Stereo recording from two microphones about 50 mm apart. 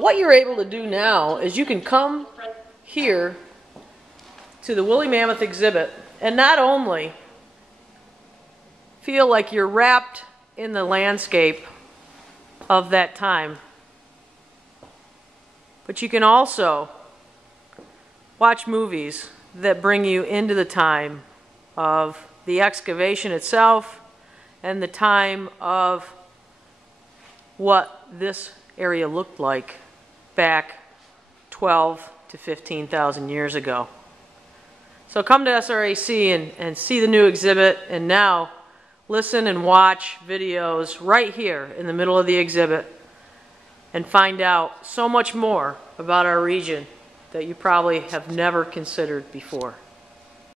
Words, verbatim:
What you're able to do now is you can come here to the woolly mammoth exhibit and not only feel like you're wrapped in the landscape of that time, but you can also watch movies that bring you into the time of the excavation itself and the time of what this area looked like back twelve to fifteen thousand years ago. So come to S R A C and, and see the new exhibit, and now listen and watch videos right here in the middle of the exhibit and find out so much more about our region that you probably have never considered before.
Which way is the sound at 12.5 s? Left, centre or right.
Right.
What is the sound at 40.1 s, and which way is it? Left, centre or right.
Speech, centre.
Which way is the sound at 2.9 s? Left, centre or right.
Right.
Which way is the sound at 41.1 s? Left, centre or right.
Right.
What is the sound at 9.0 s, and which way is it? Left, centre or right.
Speech, right.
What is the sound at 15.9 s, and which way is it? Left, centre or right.
Speech, right.